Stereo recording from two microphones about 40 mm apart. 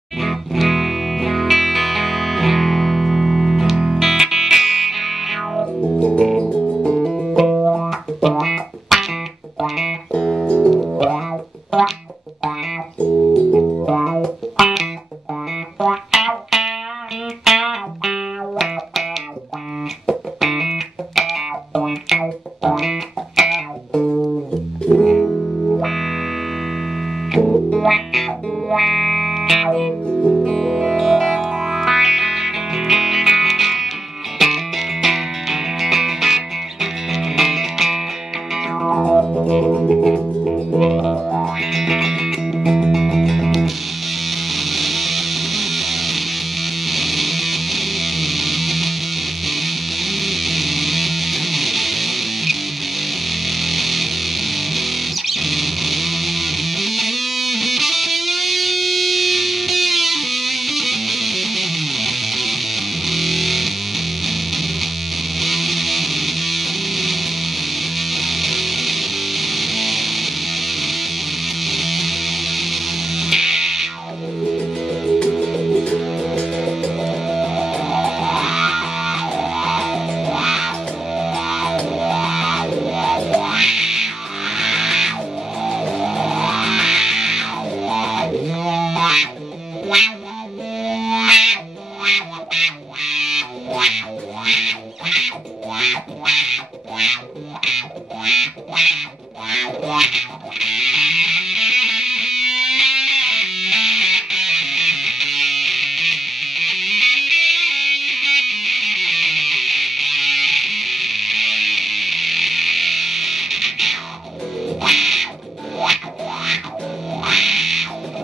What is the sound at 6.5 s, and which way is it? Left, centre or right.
Music, left.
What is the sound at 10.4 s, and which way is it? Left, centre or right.
Music, centre.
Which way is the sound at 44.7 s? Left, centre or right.
Centre.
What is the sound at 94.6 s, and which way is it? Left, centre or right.
Music, centre.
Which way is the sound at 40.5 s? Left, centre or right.
Centre.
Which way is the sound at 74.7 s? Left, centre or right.
Centre.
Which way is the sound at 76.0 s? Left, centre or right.
Centre.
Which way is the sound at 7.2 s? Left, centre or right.
Centre.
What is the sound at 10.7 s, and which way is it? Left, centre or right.
Music, centre.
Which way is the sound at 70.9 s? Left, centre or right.
Centre.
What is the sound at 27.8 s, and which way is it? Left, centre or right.
Music, centre.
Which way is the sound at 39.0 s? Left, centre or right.
Centre.